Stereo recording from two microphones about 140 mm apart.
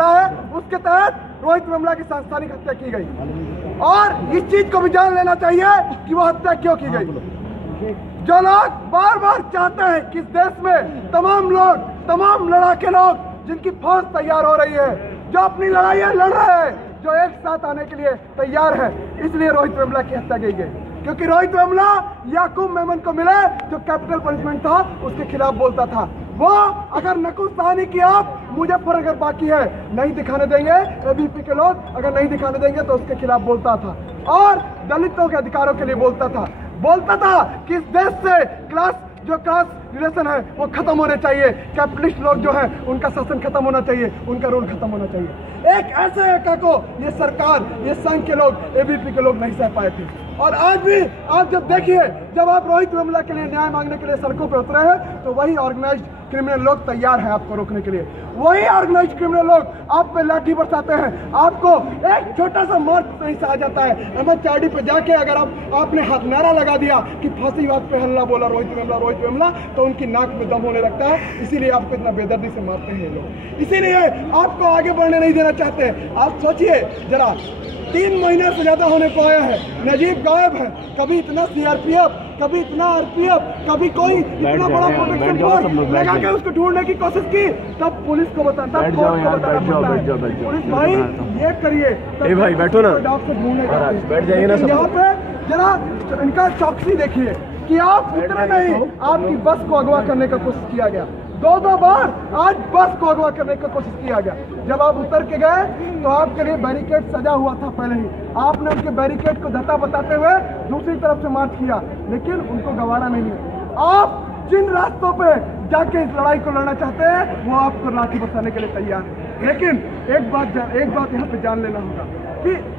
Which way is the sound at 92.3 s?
10° right (ahead or behind).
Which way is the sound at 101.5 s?
5° right (ahead or behind).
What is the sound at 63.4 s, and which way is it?
A man's voice, 70° right (ahead or behind).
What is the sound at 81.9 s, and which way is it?
A man's voice, 60° right (ahead or behind).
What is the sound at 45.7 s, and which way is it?
A man's voice, 35° right (ahead or behind).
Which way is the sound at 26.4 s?
30° right (ahead or behind).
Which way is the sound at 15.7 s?
Centre (ahead or behind).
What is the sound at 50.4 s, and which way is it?
A man's voice, 75° right (ahead or behind).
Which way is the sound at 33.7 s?
Centre (ahead or behind).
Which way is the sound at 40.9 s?
5° right (ahead or behind).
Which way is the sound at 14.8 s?
25° right (ahead or behind).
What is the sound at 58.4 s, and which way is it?
A man's voice, 15° right (ahead or behind).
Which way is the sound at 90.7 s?
25° left (ahead or behind).